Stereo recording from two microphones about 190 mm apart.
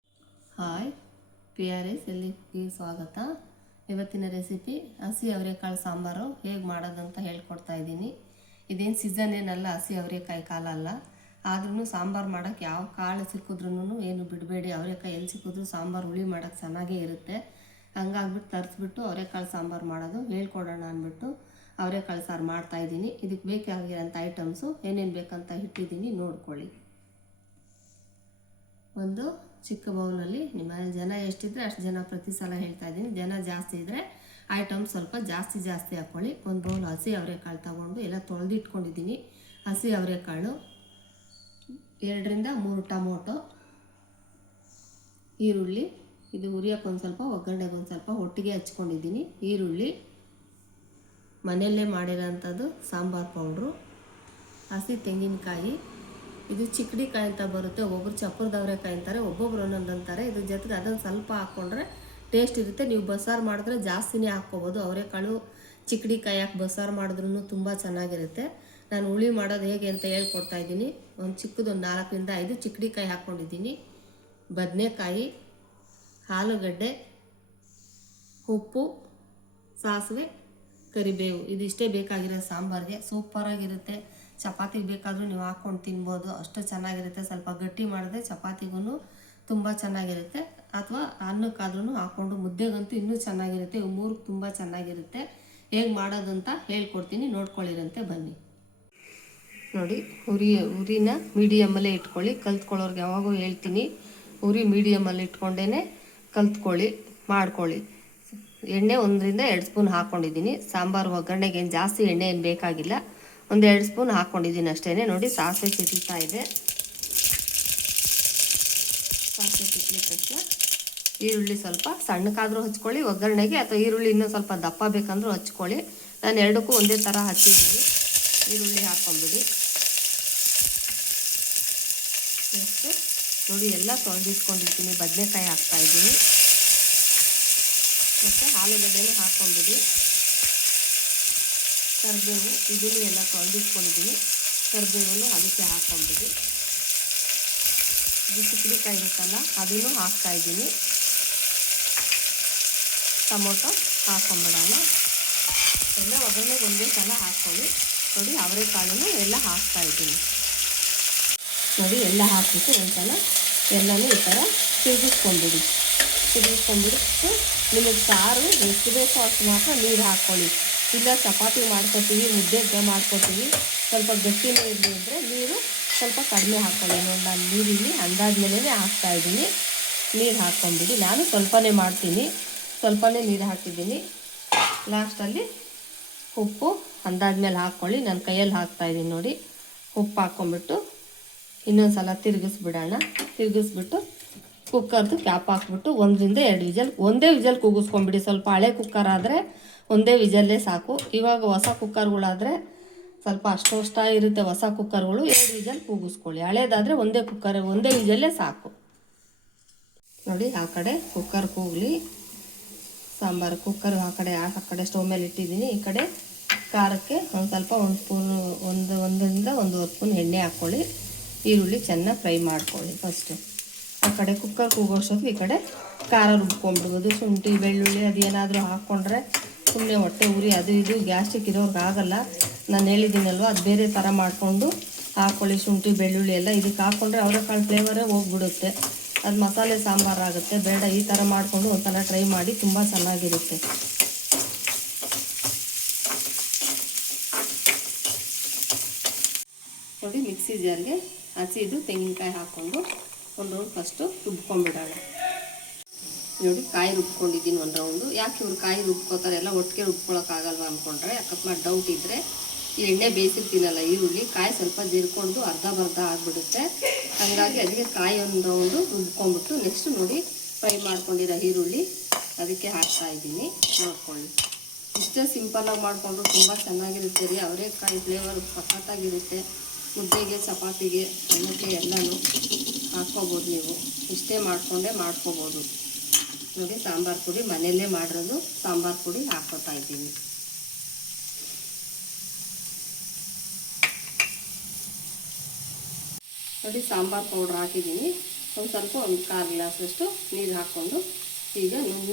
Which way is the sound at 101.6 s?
10° right (ahead or behind).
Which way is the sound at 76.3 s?
80° right.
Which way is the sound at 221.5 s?
35° right (ahead or behind).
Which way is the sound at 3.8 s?
75° right (ahead or behind).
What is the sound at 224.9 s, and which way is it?
Speech, 35° right (ahead or behind).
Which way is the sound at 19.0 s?
70° right (ahead or behind).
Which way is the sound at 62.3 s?
70° right (ahead or behind).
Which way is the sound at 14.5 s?
75° right (ahead or behind).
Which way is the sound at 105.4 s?
10° right (ahead or behind).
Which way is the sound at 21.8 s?
65° right (ahead or behind).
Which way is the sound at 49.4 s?
45° right (ahead or behind).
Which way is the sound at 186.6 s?
20° right (ahead or behind).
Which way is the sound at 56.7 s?
70° right (ahead or behind).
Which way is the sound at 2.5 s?
60° right (ahead or behind).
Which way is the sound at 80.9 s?
65° right (ahead or behind).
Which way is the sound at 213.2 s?
30° right (ahead or behind).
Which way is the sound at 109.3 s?
Centre (ahead or behind).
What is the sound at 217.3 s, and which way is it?
Speech, 40° right (ahead or behind).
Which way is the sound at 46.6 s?
45° right (ahead or behind).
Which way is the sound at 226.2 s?
45° right (ahead or behind).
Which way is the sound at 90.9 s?
75° right (ahead or behind).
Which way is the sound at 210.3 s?
30° right (ahead or behind).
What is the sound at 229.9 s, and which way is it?
Speech, 45° right (ahead or behind).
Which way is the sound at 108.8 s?
Centre (ahead or behind).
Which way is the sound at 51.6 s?
65° right (ahead or behind).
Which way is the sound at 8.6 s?
60° right (ahead or behind).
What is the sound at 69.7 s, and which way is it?
A woman's voice, 60° right (ahead or behind).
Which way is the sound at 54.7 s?
70° right (ahead or behind).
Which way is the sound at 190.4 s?
20° right (ahead or behind).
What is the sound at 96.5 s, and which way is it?
Speech, 60° right (ahead or behind).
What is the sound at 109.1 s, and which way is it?
Speech, 15° right (ahead or behind).